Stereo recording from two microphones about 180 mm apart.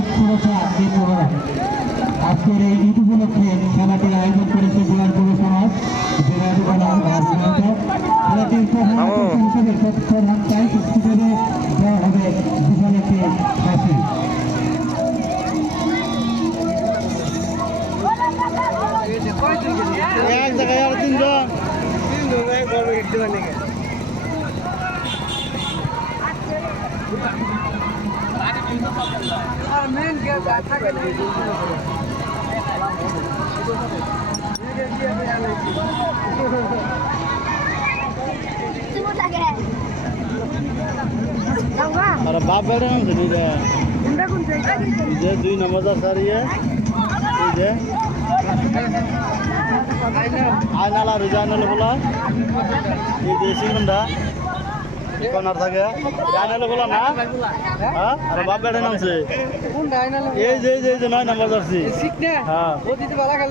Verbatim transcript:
শুভেচ্ছা জ্ঞাপন করা। আজকের এই ঈদ উপলক্ষে খেলাটির আয়োজন করেছে জেলার পৌর সমাজ, জেলার খেলাটির হিসেবে প্রধান প্রাইজ হিসেবে দেওয়া হবে বিশাল একটি ট্রফি। এক জায়গায় আর তিনজন মেন গেট থাকে না अरे बाप बैठे हम से नीचे नीचे दुई नंबर का सारी है नीचे आज नाला रुझान नाला बोला ये देसी बंदा कौन आता क्या जाने लो बोला ना हाँ अरे बाप बैठे हम से ये ये ये जो नौ नंबर का सी हाँ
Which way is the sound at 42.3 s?
45° left (ahead or behind).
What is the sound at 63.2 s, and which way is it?
Speech, 45° left (ahead or behind).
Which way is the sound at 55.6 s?
30° left (ahead or behind).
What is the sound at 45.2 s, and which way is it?
Speech, 55° left (ahead or behind).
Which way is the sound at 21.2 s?
55° left (ahead or behind).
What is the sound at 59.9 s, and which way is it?
Speech, 45° left (ahead or behind).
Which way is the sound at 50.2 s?
50° left (ahead or behind).